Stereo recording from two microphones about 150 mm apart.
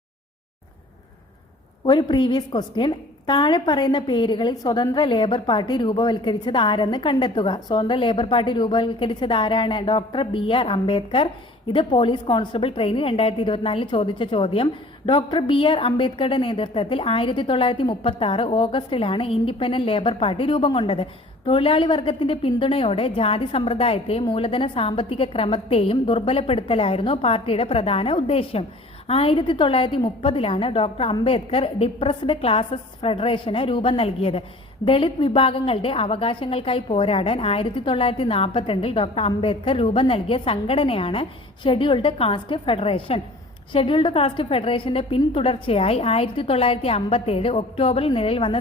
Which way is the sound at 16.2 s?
35° left (ahead or behind).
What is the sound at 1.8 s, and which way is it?
A woman's voice, 30° left (ahead or behind).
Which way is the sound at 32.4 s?
40° left (ahead or behind).